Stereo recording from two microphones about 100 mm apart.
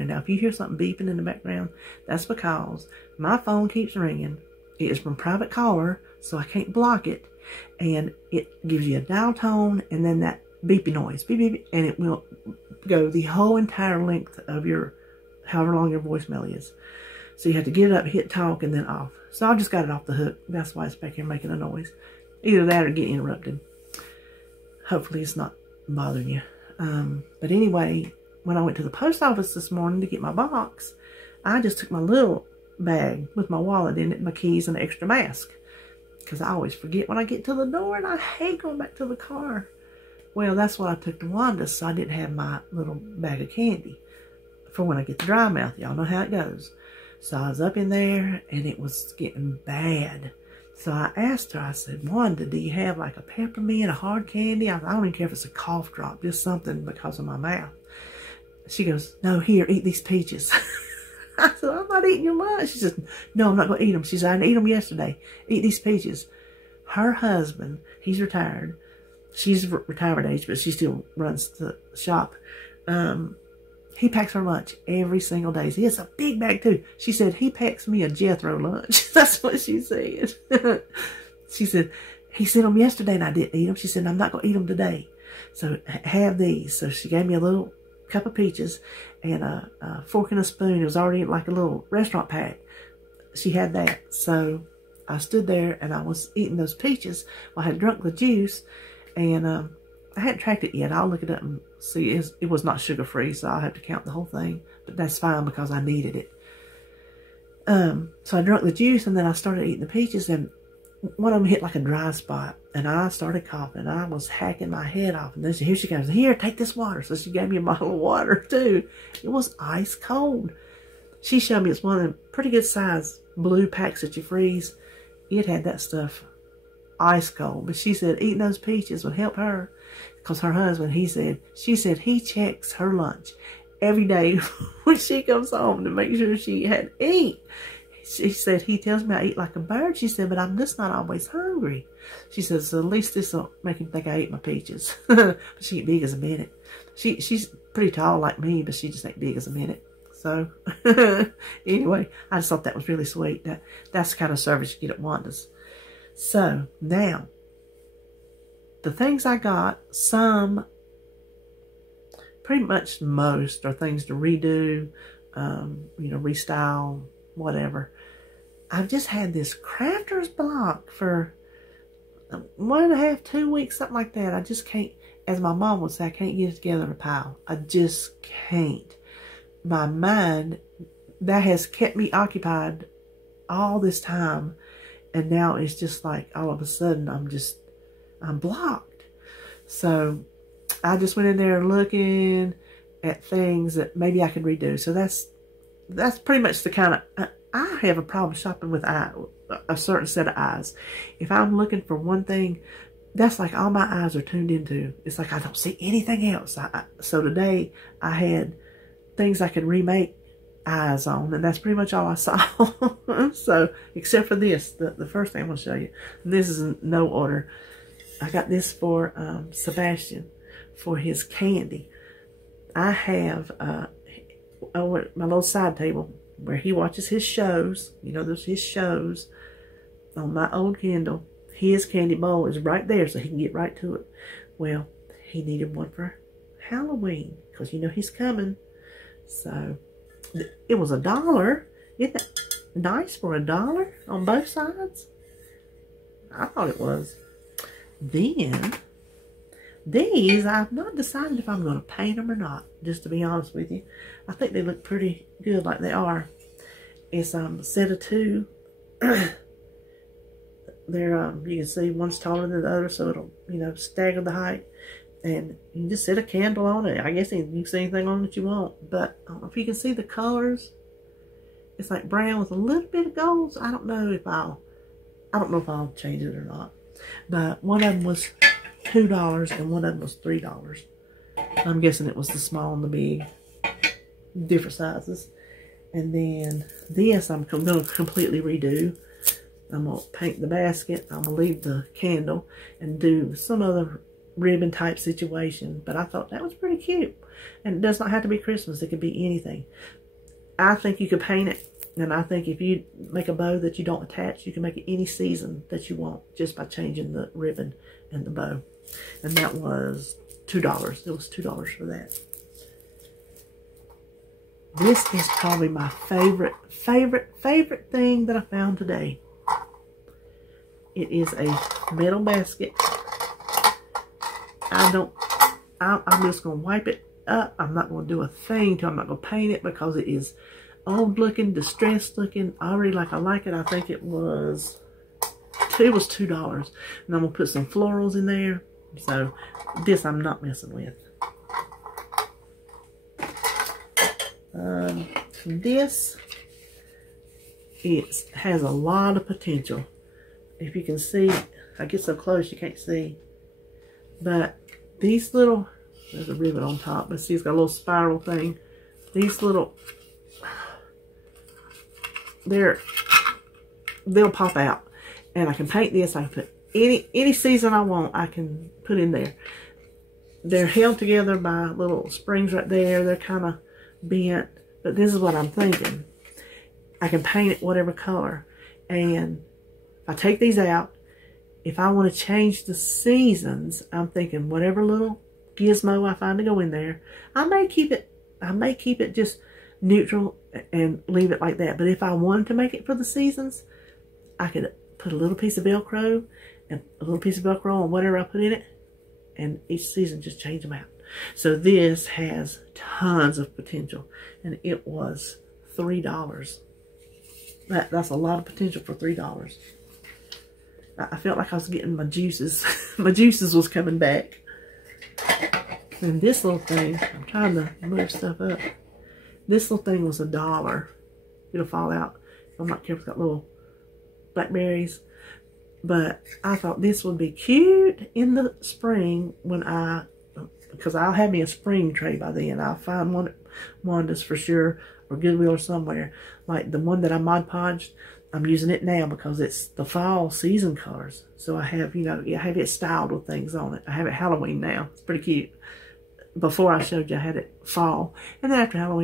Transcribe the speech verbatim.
Now, if you hear something beeping in the background, that's because my phone keeps ringing. It is from private caller, so I can't block it. And it gives you a dial tone and then that beeping noise. Beep, beep, beep, and it will go the whole entire length of your, however long your voicemail is. So you have to get it up, hit talk, and then off. So I just got it off the hook. That's why it's back here making a noise. Either that or get interrupted. Hopefully it's not bothering you. Um, but anyway, when I went to the post office this morning to get my box, I just took my little bag with my wallet in it, my keys, and an extra mask. Because I always forget when I get to the door, and I hate going back to the car. Well, that's what I took to Wanda's, so I didn't have my little bag of candy for when I get the dry mouth. Y'all know how it goes. So I was up in there, and it was getting bad. So I asked her, I said, Wanda, do you have like a peppermint, a hard candy? I, I don't even care if it's a cough drop, just something because of my mouth. She goes, no, here, eat these peaches. I said, I'm not eating your lunch. She said, no, I'm not going to eat them. She said, I didn't eat them yesterday. Eat these peaches. Her husband, he's retired. She's retired age, but she still runs the shop. Um, he packs her lunch every single day. He has a big bag too. She said, he packs me a Jethro lunch. That's what she said. She said, he sent them yesterday and I didn't eat them. She said, I'm not going to eat them today. So have these. So she gave me a little cup of peaches and a, a fork and a spoon. It was already like a little restaurant pack. She had that. So I stood there and I was eating those peaches while I had drunk the juice. And um, I hadn't tracked it yet. I'll look it up and see. It was, it was not sugar-free, so I'll have to count the whole thing. But that's fine because I needed it. Um, so I drank the juice, and then I started eating the peaches, and one of them hit like a dry spot. And I started coughing. I was hacking my head off. And then she, here she comes. Here, take this water. So she gave me a bottle of water, too. It was ice cold. She showed me it's one of them pretty good size blue packs that you freeze. It had that stuff ice cold, but she said eating those peaches would help her because her husband, he said, she said he checks her lunch every day when she comes home to make sure she had eat. She said he tells me I eat like a bird. She said, but I'm just not always hungry. She says, so at least this will make him think I ate my peaches. But she ain't big as a minute. She she's pretty tall like me, but she just ain't big as a minute. So anyway, I just thought that was really sweet. That that's the kind of service you get at Wanda's. So, now, the things I got, some, pretty much most, are things to redo, um, you know, restyle, whatever. I've just had this crafter's block for one and a half, two weeks, something like that. I just can't, as my mom would say, I can't get it together in a pile. I just can't. My mind, that has kept me occupied all this time. And now it's just like all of a sudden I'm just, I'm blocked. So I just went in there looking at things that maybe I could redo. So that's, that's pretty much the kind of, I, I have a problem shopping with eye, a certain set of eyes. If I'm looking for one thing, that's like all my eyes are tuned into. It's like I don't see anything else. I, I, so today I had things I could remake eyes on, and that's pretty much all I saw. So except for this, the, the first thing I'm going to show you, and this is in no order. I got this for um, Sebastian for his candy. I have uh, over my little side table where he watches his shows. You know, there's his shows. on my old Kindle. His candy bowl is right there so he can get right to it. Well, he needed one for Halloween because you know he's coming. So it was a dollar. Isn't that nice for a dollar on both sides? I thought it was. Then these, I've not decided if I'm going to paint them or not, just to be honest with you. I think they look pretty good like they are. It's um, a set of two. They're, um, you can see one's taller than the other, so it'll, you know, stagger the height. And you can just set a candle on it. I guess you can see anything on it you want. But I don't know if you can see the colors. It's like brown with a little bit of gold. I don't know if I'll, I don't know if I'll change it or not. But one of them was two dollars and one of them was three dollars. I'm guessing it was the small and the big. Different sizes. And then this I'm going to completely redo. I'm going to paint the basket. I'm going to leave the candle and do some other ribbon type situation. But I thought that was pretty cute. And it does not have to be Christmas. It could be anything. I think you could paint it. And I think if you make a bow that you don't attach, you can make it any season that you want just by changing the ribbon and the bow. And that was two dollars. It was two dollars for that. This is probably my favorite, favorite, favorite thing that I found today. It is a metal basket. I don't, I, I'm just going to wipe it up. I'm not going to do a thing to it. I'm not going to paint it because it is old looking, distressed looking. I already like I like it. I think it was, it was two dollars. And I'm going to put some florals in there. So this I'm not messing with. Um, this, it has a lot of potential. If you can see, I get so close you can't see. But these little, there's a ribbon on top, but see it's got a little spiral thing. These little, they're, they'll pop out. And I can paint this, I can put any, any season I want, I can put in there. They're held together by little springs right there. They're kind of bent, but this is what I'm thinking. I can paint it whatever color. And if I take these out, if I want to change the seasons, I'm thinking whatever little gizmo I find to go in there, I may keep it, I may keep it just neutral and leave it like that. But if I wanted to make it for the seasons, I could put a little piece of Velcro and a little piece of Velcro on whatever I put in it, and each season just change them out. So this has tons of potential, and it was three dollars. That, that's a lot of potential for three dollars. I felt like I was getting my juices. My juices was coming back. And this little thing, I'm trying to move stuff up. This little thing was a dollar. It'll fall out if I'm not careful. It's got little blackberries. But I thought this would be cute in the spring when I, because I'll have me a spring tray by then. I'll find one at Wanda's for sure, or Goodwill or somewhere. Like the one that I Mod Podged, I'm using it now because it's the fall season colors. So I have, you know, I have it styled with things on it. I have it Halloween now. It's pretty cute. Before I showed you, I had it fall. And then after Halloween,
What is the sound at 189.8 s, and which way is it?
Speech, 40° right (ahead or behind).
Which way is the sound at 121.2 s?
35° right (ahead or behind).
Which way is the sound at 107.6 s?
35° right (ahead or behind).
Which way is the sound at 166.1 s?
35° right (ahead or behind).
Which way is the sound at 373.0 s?
15° right (ahead or behind).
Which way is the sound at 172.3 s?
40° right (ahead or behind).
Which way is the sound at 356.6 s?
30° right (ahead or behind).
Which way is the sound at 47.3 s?
35° right (ahead or behind).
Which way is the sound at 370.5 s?
15° right (ahead or behind).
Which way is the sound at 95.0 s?
45° right (ahead or behind).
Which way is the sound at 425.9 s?
20° right (ahead or behind).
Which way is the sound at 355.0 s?
20° right (ahead or behind).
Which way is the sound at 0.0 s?
25° right (ahead or behind).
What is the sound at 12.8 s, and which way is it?
Speech, 35° right (ahead or behind).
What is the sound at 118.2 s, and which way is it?
Speech, 35° right (ahead or behind).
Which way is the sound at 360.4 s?
20° right (ahead or behind).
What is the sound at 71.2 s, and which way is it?
Speech, 30° right (ahead or behind).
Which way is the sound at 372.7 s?
Centre (ahead or behind).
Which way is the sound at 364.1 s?
20° right (ahead or behind).